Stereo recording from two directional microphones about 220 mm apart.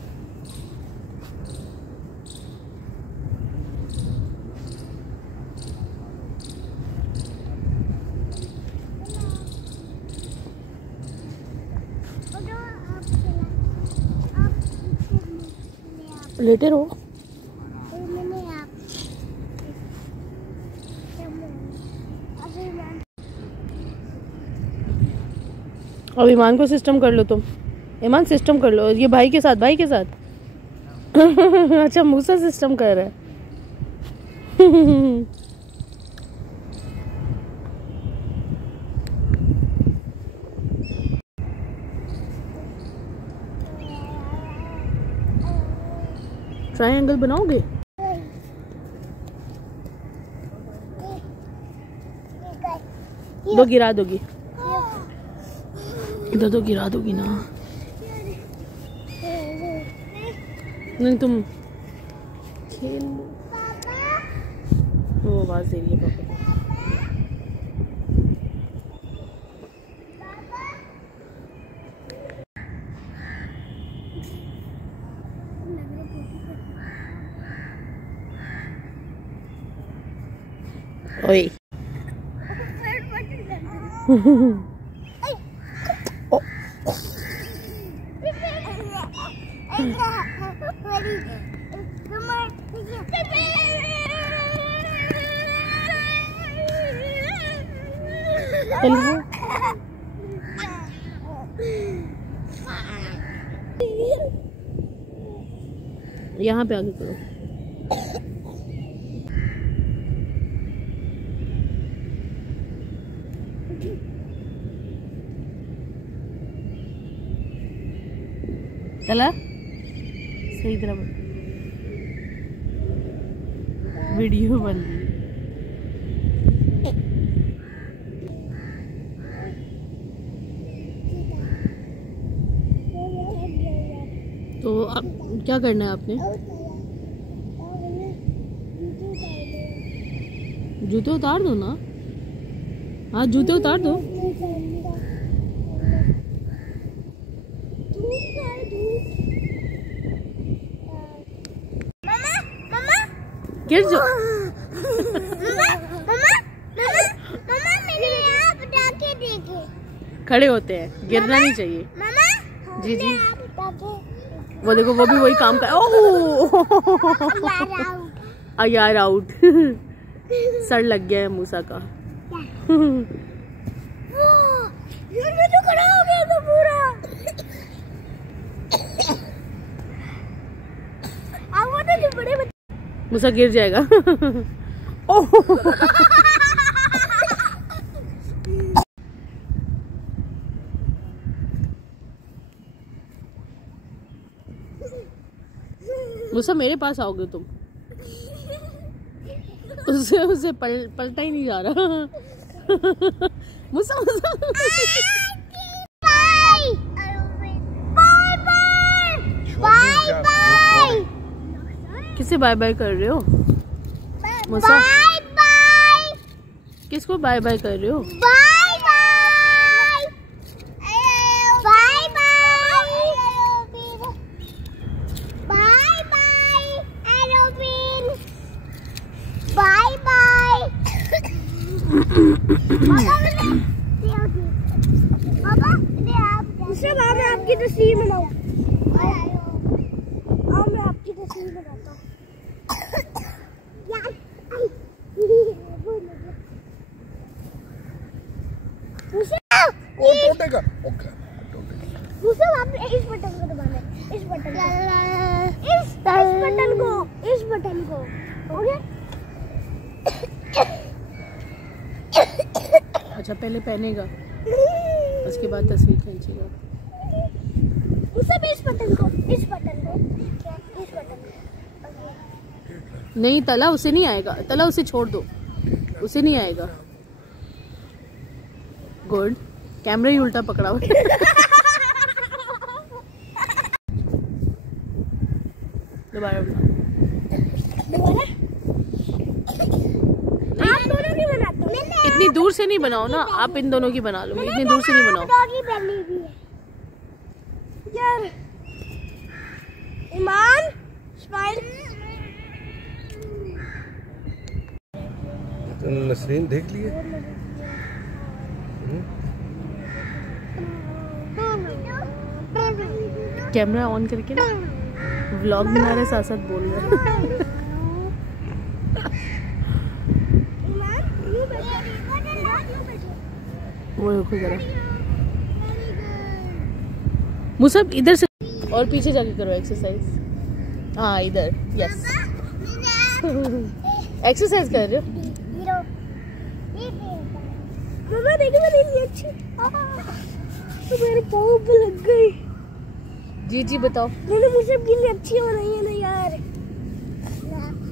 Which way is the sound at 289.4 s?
55° left (ahead or behind).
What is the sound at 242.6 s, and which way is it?
Cough, 15° left (ahead or behind).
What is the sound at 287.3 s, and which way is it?
Boat, 45° left (ahead or behind).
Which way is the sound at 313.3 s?
Centre (ahead or behind).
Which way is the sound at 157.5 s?
40° left (ahead or behind).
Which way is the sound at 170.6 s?
10° left (ahead or behind).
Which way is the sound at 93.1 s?
25° left (ahead or behind).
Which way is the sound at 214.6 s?
5° right (ahead or behind).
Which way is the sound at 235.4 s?
10° left (ahead or behind).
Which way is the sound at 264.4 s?
30° left (ahead or behind).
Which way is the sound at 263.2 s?
15° left (ahead or behind).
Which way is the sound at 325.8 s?
50° right (ahead or behind).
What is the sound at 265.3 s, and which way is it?
Speech, 15° left (ahead or behind).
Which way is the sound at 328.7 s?
20° left (ahead or behind).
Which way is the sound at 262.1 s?
Centre (ahead or behind).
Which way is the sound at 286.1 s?
10° left (ahead or behind).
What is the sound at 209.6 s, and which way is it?
Children playing, centre (ahead or behind).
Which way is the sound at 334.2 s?
15° left (ahead or behind).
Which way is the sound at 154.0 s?
10° right (ahead or behind).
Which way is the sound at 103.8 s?
25° right (ahead or behind).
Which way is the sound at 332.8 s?
50° left (ahead or behind).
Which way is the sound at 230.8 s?
40° left (ahead or behind).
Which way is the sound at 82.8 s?
45° right (ahead or behind).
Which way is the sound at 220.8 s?
30° left (ahead or behind).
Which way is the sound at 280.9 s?
35° left (ahead or behind).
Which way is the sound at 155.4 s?
50° left (ahead or behind).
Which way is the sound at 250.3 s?
55° left (ahead or behind).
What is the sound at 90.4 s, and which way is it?
Vehicle, 10° left (ahead or behind).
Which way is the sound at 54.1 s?
25° right (ahead or behind).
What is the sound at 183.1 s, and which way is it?
Speech, 10° left (ahead or behind).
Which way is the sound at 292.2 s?
Centre (ahead or behind).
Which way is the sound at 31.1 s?
5° right (ahead or behind).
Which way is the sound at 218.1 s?
Centre (ahead or behind).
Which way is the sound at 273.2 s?
15° left (ahead or behind).